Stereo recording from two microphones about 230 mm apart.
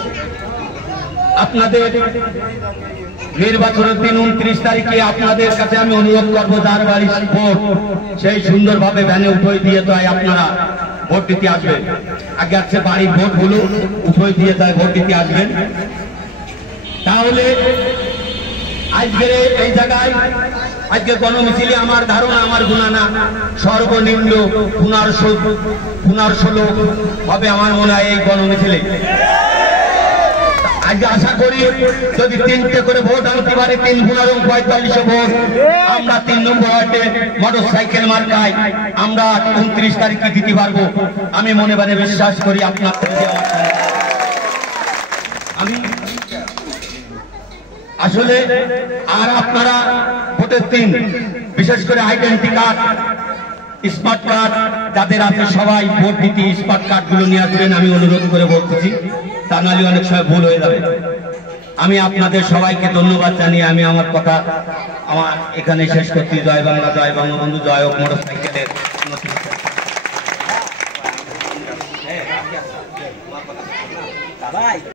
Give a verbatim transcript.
আপনাদের নির্বাচনের দিন উনত্রিশ তারিখে আপনাদের কাছে আমি অনুরোধ করবো যার বাড়ি ভোট সেই সুন্দরভাবে ভ্যানে উঠে দিয়ে তো আপনারা ভোট দিতে আসবেন। আগে আছে বাড়ির ভোট গুলো উঠে দিয়ে তাই ভোট দিতে আসবেন। তাহলে আজকের এই জায়গায় আজকে গণমিছিলে আমার ধারণা আমার গুণা না সর্বনিম্ন পনেরোশো পনেরোশো লোক হবে আমার মনে হয় এই গণমিছিলে। আজকে আশা করি যদি তিনটে করে ভোট আনতে পারে তিন পনেরো পঁয়তাল্লিশশো ভোট আমরা তিন নম্বর ওয়ার্ডে মোটর সাইকেল মার্কায় আমরা উনত্রিশ তারিখে দিতে পারবো আমি মনে মনে বিশ্বাস করি। আপনার আমি আসলে আর আপনারা ভোটের দিন বিশেষ করে আইডেন্টি কার্ড স্মার্ট কার্ড যাদের আছে সবাই ভোট দিতে স্মার্ট কার্ড গুলো নিয়ে আসবেন আমি অনুরোধ করে বলতেছি, তা নাহলে অনেক সময় ভুল হয়ে যাবে। আমি আপনাদের সবাইকে ধন্যবাদ জানিয়ে আমি আমার কথা আমার এখানে শেষ করছি। জয় বাংলা, জয় বঙ্গবন্ধু, জয় হোক মোটর সাইকেলের।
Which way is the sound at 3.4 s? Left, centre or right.
Left.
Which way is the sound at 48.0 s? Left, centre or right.
Left.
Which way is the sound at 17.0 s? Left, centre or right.
Left.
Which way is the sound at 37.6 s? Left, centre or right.
Left.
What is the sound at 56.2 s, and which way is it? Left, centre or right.
A man's voice, left.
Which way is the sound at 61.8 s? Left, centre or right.
Left.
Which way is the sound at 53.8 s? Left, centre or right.
Left.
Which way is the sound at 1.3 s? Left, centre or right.
Left.